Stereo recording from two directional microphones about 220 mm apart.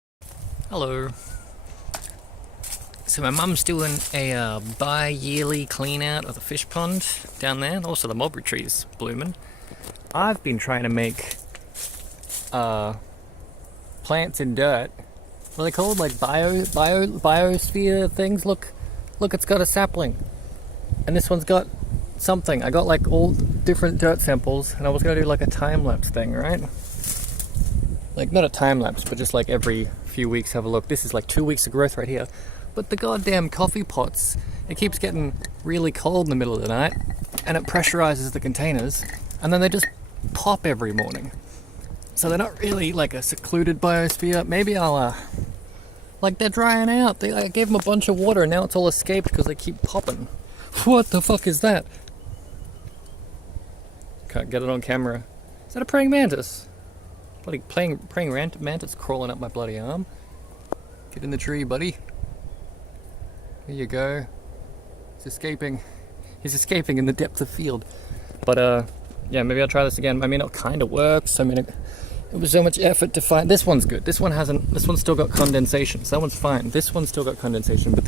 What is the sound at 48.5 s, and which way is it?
Speech, 5° right (ahead or behind).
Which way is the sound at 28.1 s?
35° right (ahead or behind).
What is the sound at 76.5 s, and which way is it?
Speech, 15° right (ahead or behind).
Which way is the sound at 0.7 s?
Centre (ahead or behind).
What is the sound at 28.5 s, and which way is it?
Speech, 15° right (ahead or behind).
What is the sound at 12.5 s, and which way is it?
Speech, 5° right (ahead or behind).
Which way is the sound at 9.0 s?
10° left (ahead or behind).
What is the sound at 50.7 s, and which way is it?
Speech, 20° right (ahead or behind).